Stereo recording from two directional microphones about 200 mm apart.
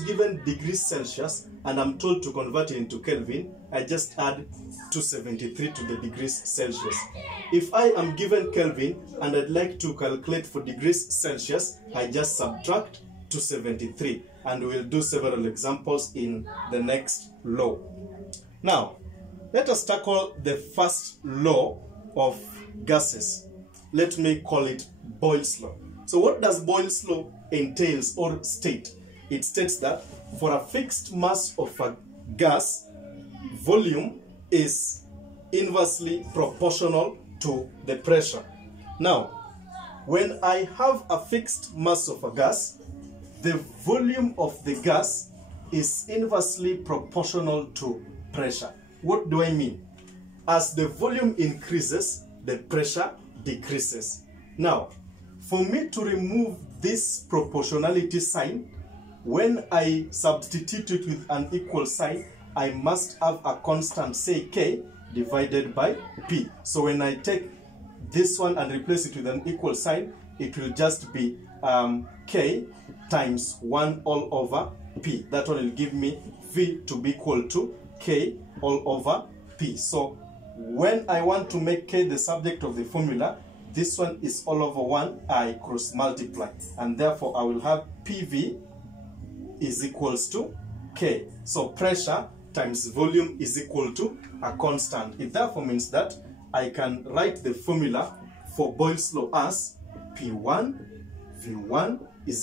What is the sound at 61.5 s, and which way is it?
A man's voice, 15° right (ahead or behind).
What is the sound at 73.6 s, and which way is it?
A man's voice, 10° right (ahead or behind).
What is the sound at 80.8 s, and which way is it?
A man's voice, 15° right (ahead or behind).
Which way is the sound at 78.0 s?
15° right (ahead or behind).